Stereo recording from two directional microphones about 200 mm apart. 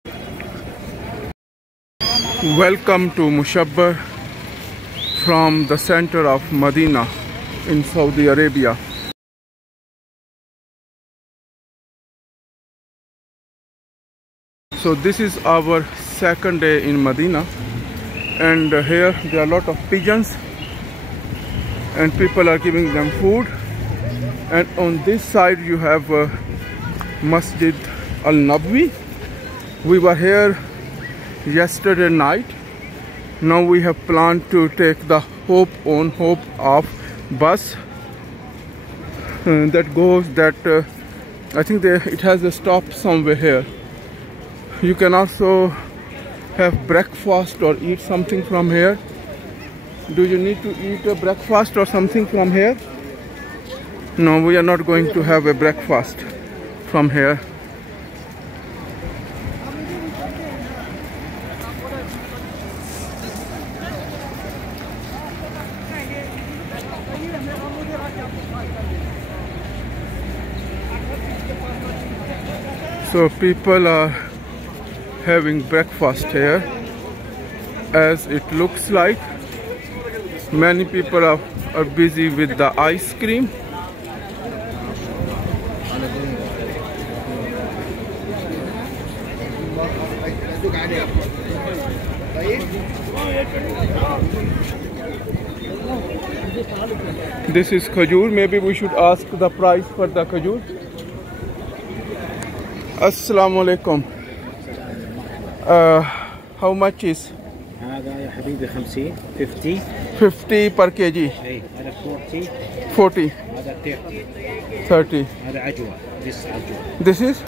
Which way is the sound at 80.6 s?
20° right (ahead or behind).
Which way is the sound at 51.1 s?
20° right (ahead or behind).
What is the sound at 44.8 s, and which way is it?
Speech, 25° right (ahead or behind).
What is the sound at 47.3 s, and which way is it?
Speech, 30° right (ahead or behind).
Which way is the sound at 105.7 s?
10° left (ahead or behind).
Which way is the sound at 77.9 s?
20° right (ahead or behind).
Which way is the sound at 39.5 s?
15° left (ahead or behind).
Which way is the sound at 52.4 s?
20° left (ahead or behind).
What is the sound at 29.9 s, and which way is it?
Speech, 20° right (ahead or behind).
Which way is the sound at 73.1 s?
10° right (ahead or behind).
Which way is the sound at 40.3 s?
15° right (ahead or behind).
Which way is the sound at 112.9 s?
5° left (ahead or behind).